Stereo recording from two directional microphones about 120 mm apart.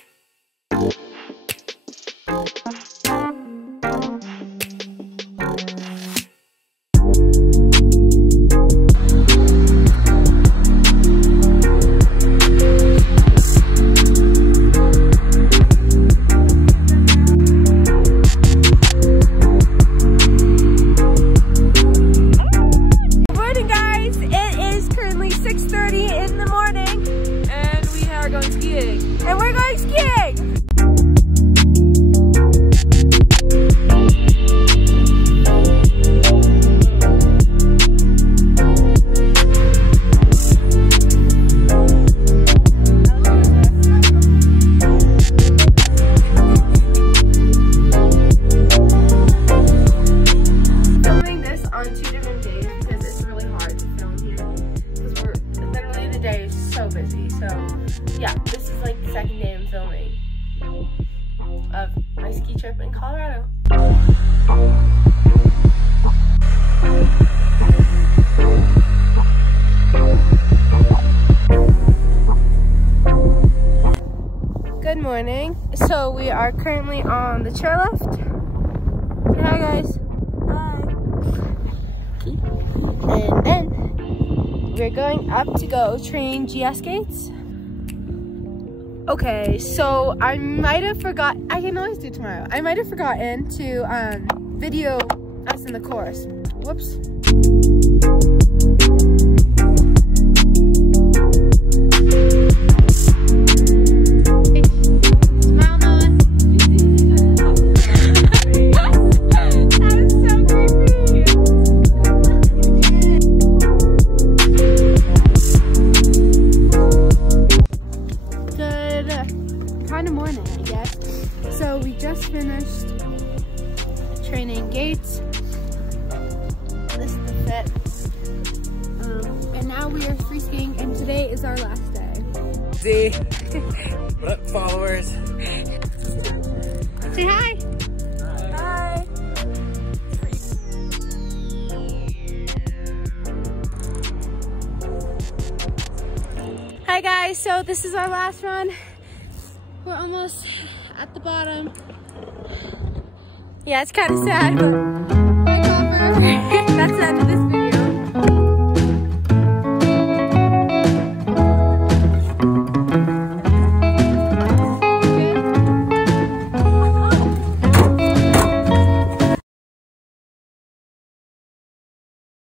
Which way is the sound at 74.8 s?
5° left (ahead or behind).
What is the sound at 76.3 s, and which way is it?
Speech, 20° left (ahead or behind).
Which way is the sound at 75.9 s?
10° left (ahead or behind).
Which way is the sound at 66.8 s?
20° right (ahead or behind).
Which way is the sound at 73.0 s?
15° right (ahead or behind).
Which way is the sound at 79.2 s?
15° left (ahead or behind).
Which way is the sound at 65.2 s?
50° right (ahead or behind).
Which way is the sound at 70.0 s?
20° right (ahead or behind).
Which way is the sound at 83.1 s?
5° left (ahead or behind).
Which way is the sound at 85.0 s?
15° left (ahead or behind).